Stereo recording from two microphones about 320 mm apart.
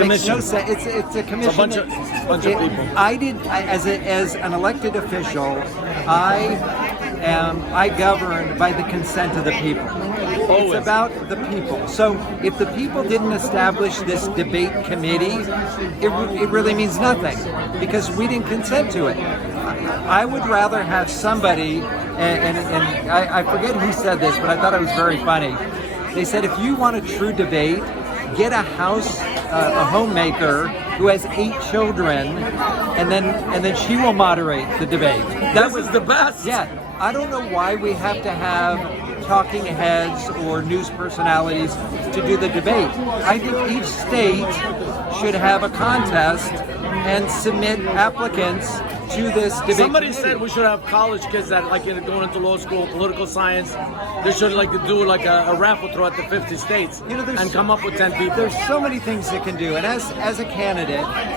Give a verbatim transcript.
makes no sense. It's, it's a commission. It's a bunch of, bunch it, of people. I did, I, as, a, as an elected official, I am, I govern by the consent of the people. Always. It's about the people. So if the people didn't establish this debate committee, it, it really means nothing because we didn't consent to it. I would rather have somebody, and, and, and I, I forget who said this, but I thought it was very funny. They said, if you want a true debate, get a house, uh, a homemaker who has eight children, and then and then she will moderate the debate. That this was the best. Yeah, I don't know why we have to have talking heads or news personalities to do the debate. I think each state should have a contest and submit applicants to this debate. Somebody committee. said we should have college kids that like in, going into law school, political science. They should like to do like a, a raffle throughout the fifty states, you know, and come up with ten people. There's so many things they can do, and as as a candidate,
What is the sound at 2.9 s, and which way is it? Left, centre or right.
Speech, centre.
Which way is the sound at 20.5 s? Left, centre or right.
Centre.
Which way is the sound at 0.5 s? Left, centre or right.
Centre.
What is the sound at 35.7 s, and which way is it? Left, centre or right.
A man's voice, centre.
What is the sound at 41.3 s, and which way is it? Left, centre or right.
Speech, centre.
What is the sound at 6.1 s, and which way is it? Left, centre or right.
Speech, centre.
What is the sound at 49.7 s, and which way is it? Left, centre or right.
Speech, centre.